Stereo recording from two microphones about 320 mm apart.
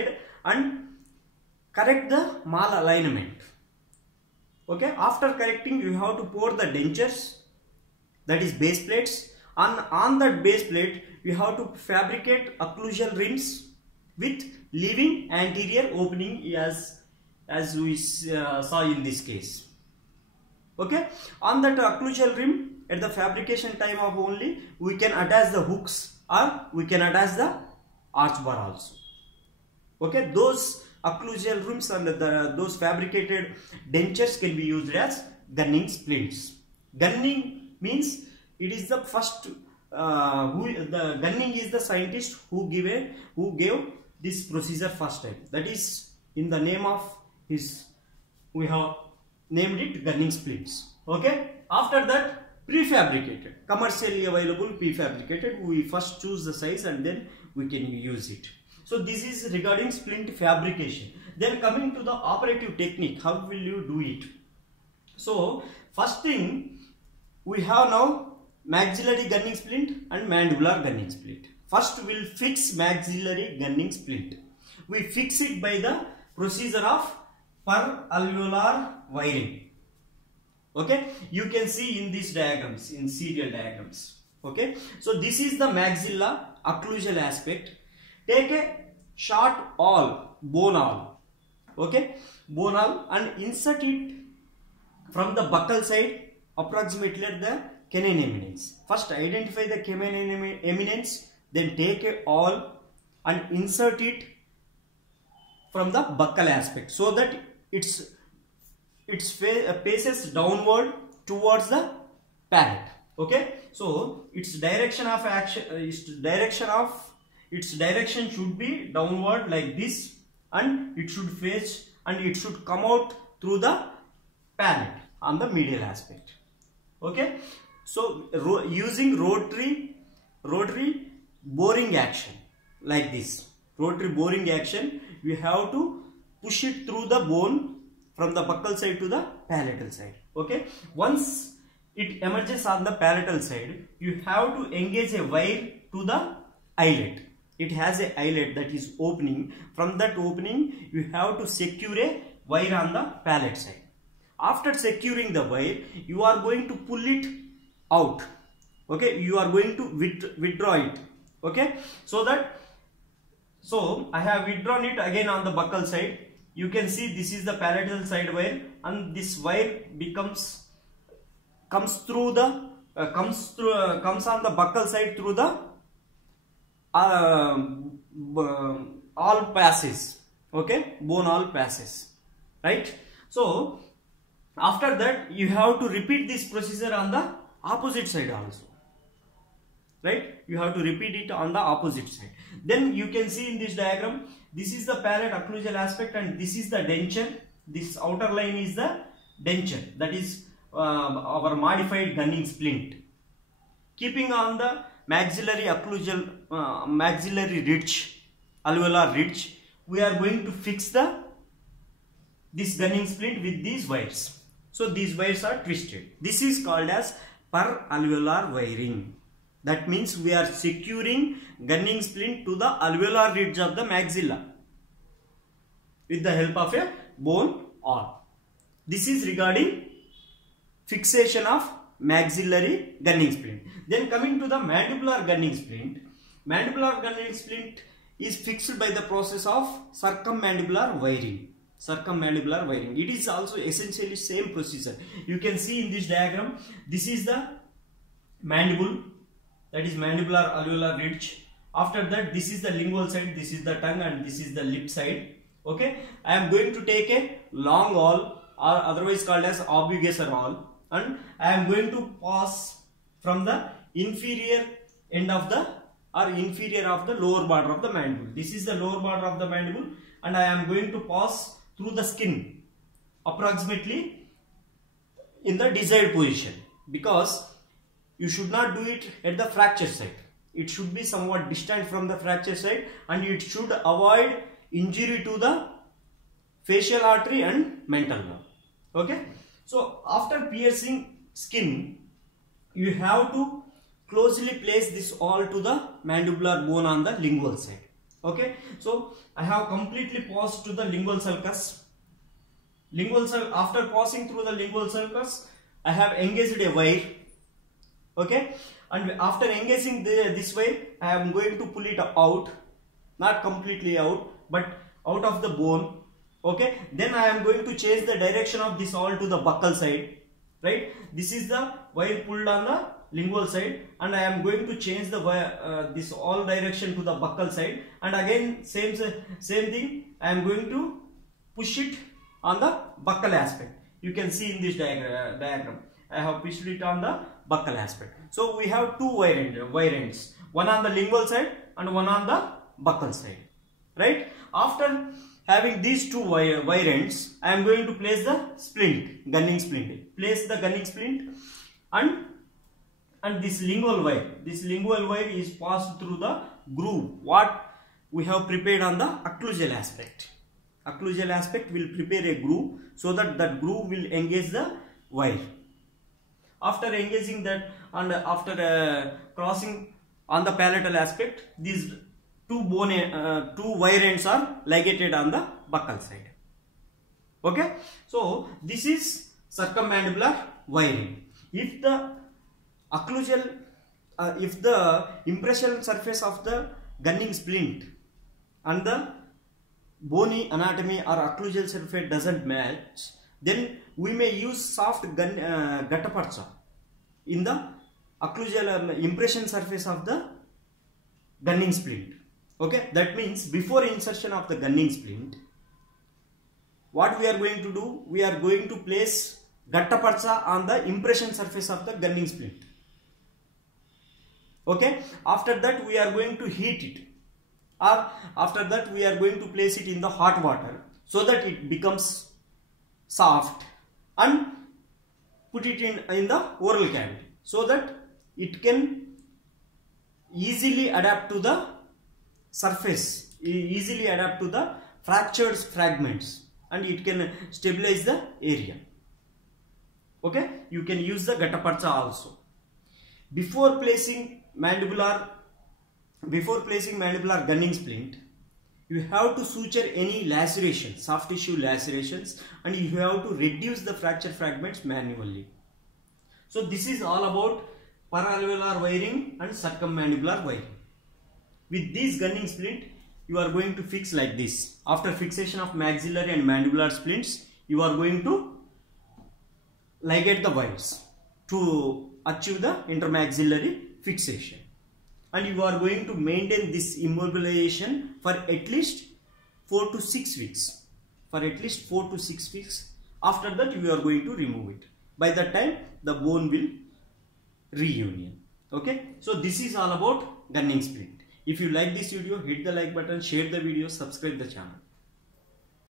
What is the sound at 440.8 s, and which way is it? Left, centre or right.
A man's voice, centre.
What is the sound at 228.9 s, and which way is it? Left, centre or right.
Speech, centre.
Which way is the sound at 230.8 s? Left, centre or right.
Centre.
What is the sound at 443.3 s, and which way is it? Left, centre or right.
A man's voice, centre.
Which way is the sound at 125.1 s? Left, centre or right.
Centre.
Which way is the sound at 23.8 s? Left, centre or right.
Centre.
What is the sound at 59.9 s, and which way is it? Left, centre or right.
A man's voice, centre.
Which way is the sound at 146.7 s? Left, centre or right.
Centre.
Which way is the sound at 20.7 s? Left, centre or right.
Centre.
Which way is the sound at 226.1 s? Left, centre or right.
Centre.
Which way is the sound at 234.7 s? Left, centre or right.
Centre.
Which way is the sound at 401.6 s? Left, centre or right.
Centre.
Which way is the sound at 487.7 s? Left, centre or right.
Centre.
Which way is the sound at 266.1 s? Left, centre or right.
Centre.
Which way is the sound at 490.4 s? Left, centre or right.
Centre.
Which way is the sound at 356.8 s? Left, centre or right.
Centre.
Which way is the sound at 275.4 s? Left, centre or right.
Centre.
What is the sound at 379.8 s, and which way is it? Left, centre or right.
Speech, centre.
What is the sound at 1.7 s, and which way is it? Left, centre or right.
Speech, centre.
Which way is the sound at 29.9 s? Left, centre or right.
Centre.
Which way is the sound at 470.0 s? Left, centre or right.
Centre.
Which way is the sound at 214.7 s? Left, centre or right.
Centre.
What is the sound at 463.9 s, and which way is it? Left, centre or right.
A man's voice, centre.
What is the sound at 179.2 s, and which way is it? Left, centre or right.
A man's voice, centre.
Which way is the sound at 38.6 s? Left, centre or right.
Centre.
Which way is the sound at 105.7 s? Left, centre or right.
Centre.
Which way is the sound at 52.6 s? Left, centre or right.
Centre.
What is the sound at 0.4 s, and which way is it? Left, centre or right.
Speech, centre.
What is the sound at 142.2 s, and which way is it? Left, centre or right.
A man's voice, centre.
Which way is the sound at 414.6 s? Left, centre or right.
Centre.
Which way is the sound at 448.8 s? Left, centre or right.
Centre.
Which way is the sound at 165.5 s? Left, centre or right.
Centre.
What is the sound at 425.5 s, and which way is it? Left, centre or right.
A man's voice, centre.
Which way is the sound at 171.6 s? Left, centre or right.
Centre.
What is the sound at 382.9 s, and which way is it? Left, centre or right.
Speech, centre.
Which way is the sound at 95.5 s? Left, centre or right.
Centre.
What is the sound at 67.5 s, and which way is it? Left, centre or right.
A man's voice, centre.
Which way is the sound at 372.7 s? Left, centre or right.
Centre.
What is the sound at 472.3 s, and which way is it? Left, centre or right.
A man's voice, centre.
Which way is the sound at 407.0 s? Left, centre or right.
Centre.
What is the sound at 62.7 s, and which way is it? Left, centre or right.
A man's voice, centre.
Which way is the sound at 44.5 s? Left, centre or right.
Centre.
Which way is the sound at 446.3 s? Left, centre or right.
Centre.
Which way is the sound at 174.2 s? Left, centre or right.
Centre.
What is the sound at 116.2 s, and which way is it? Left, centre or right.
Speech, centre.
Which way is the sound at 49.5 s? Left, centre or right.
Centre.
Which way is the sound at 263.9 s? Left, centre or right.
Centre.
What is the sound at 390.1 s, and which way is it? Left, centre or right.
Speech, centre.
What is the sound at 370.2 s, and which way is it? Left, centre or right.
Speech, centre.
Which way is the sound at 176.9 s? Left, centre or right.
Centre.